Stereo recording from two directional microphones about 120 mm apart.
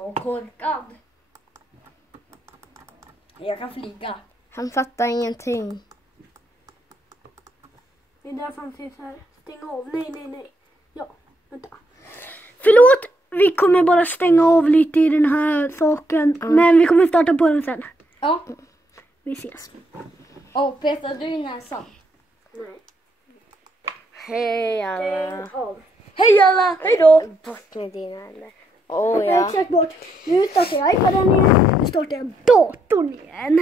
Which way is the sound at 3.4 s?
45° left (ahead or behind).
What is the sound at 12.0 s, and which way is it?
A woman's voice, 20° left (ahead or behind).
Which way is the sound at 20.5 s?
40° left (ahead or behind).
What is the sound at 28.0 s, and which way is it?
Speech, 30° left (ahead or behind).